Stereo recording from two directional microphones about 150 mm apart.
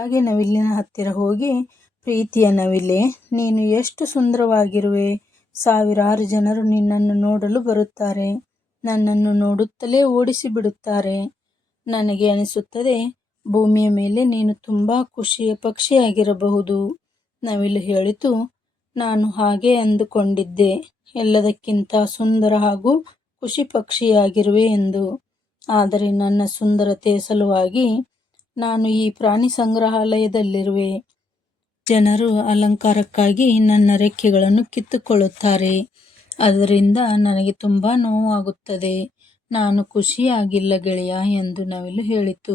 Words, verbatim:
ಹಾಗೆ ನವಿಲಿನ ಹತ್ತಿರ ಹೋಗಿ, ಪ್ರೀತಿಯ ನವಿಲೆ, ನೀನು ಎಷ್ಟು ಸುಂದರವಾಗಿರುವೆ. ಸಾವಿರಾರು ಜನರು ನಿನ್ನನ್ನು ನೋಡಲು ಬರುತ್ತಾರೆ. ನನ್ನನ್ನು ನೋಡುತ್ತಲೇ ಓಡಿಸಿ ಬಿಡುತ್ತಾರೆ. ನನಗೆ ಅನಿಸುತ್ತದೆ ಭೂಮಿಯ ಮೇಲೆ ನೀನು ತುಂಬ ಖುಷಿಯ ಪಕ್ಷಿಯಾಗಿರಬಹುದು. ನವಿಲು ಹೇಳಿತು, ನಾನು ಹಾಗೆ ಅಂದುಕೊಂಡಿದ್ದೆ, ಎಲ್ಲದಕ್ಕಿಂತ ಸುಂದರ ಹಾಗೂ ಖುಷಿ ಪಕ್ಷಿಯಾಗಿರುವೆ ಎಂದು. ಆದರೆ ನನ್ನ ಸುಂದರತೆಯ ಸಲುವಾಗಿ ನಾನು ಈ ಪ್ರಾಣಿ ಸಂಗ್ರಹಾಲಯದಲ್ಲಿರುವೆ. ಜನರು ಅಲಂಕಾರಕ್ಕಾಗಿ ನನ್ನ ರೆಕ್ಕೆಗಳನ್ನು ಕಿತ್ತುಕೊಳ್ಳುತ್ತಾರೆ. ಅದರಿಂದ ನನಗೆ ತುಂಬ ನೋವಾಗುತ್ತದೆ. ನಾನು ಖುಷಿಯಾಗಿಲ್ಲ ಗೆಳೆಯ ಎಂದು ನವಿಲು ಹೇಳಿತು.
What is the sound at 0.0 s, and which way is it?
Speech, 20° left (ahead or behind).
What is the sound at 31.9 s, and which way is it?
Speech, 45° left (ahead or behind).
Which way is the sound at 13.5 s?
20° left (ahead or behind).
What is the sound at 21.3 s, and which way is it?
Speech, 30° left (ahead or behind).